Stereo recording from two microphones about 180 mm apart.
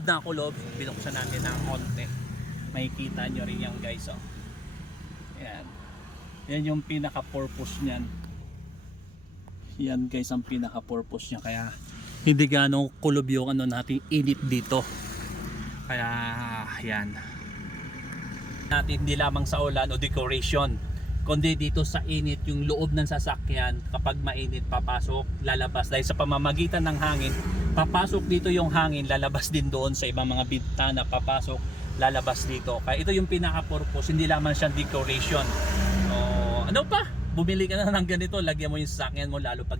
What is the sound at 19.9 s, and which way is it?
Speech, centre (ahead or behind).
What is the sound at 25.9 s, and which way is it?
Speech, centre (ahead or behind).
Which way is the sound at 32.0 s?
5° left (ahead or behind).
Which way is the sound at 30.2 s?
55° left (ahead or behind).